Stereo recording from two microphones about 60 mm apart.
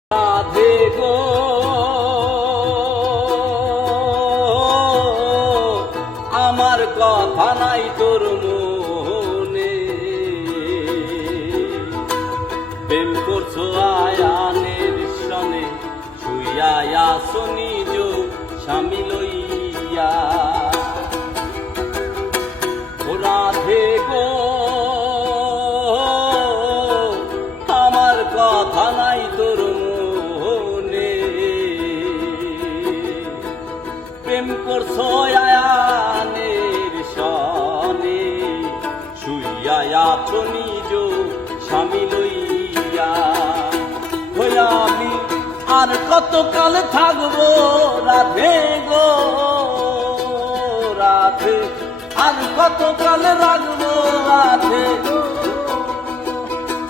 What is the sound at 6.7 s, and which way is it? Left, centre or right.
Music, right.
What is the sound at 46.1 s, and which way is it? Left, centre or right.
Music, right.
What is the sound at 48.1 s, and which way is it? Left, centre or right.
Music, right.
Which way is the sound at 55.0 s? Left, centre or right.
Centre.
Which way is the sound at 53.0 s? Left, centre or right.
Centre.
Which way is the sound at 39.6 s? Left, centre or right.
Right.